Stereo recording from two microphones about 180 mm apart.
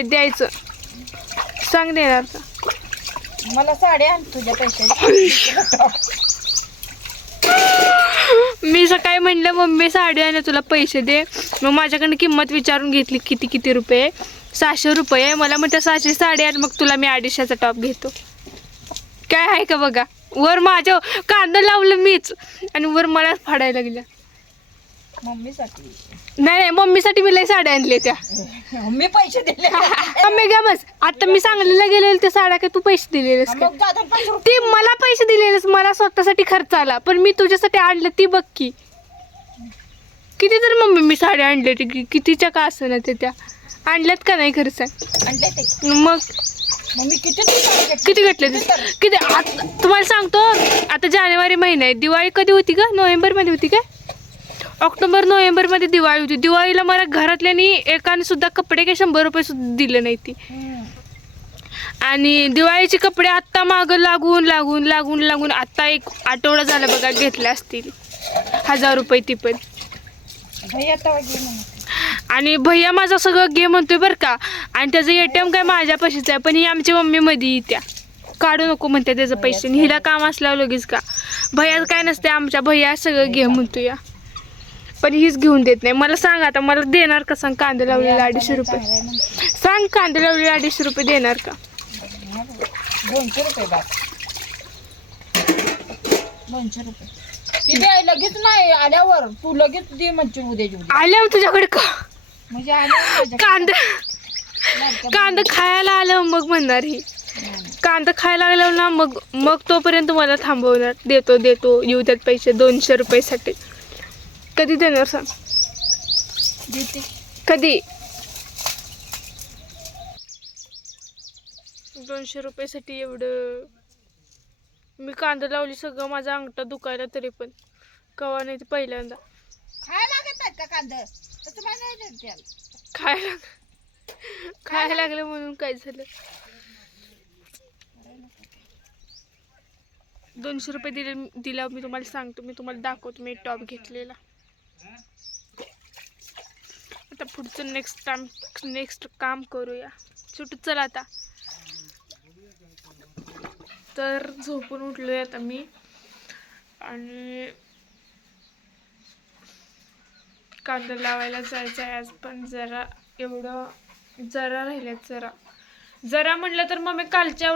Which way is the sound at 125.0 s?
5° left (ahead or behind).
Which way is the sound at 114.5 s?
10° left (ahead or behind).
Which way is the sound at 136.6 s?
5° left (ahead or behind).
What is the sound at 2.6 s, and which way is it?
Water, 50° left (ahead or behind).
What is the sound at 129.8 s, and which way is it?
Speech, 50° left (ahead or behind).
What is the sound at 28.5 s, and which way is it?
Speech, 60° left (ahead or behind).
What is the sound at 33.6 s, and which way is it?
Speech, 60° left (ahead or behind).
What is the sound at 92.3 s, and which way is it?
Water, 55° left (ahead or behind).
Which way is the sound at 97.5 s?
60° left (ahead or behind).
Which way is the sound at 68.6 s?
Centre (ahead or behind).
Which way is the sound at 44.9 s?
50° left (ahead or behind).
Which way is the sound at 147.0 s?
Centre (ahead or behind).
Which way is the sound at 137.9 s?
55° left (ahead or behind).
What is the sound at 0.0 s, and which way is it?
Speech, 10° left (ahead or behind).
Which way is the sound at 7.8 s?
5° left (ahead or behind).